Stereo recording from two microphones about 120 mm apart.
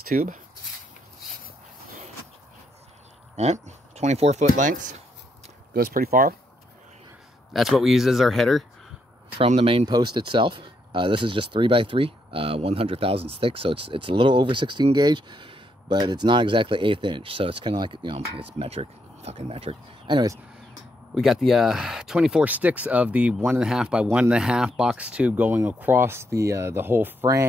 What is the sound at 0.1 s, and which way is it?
Speech, 90° right.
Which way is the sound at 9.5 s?
55° right (ahead or behind).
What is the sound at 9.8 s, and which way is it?
Speech, 35° right (ahead or behind).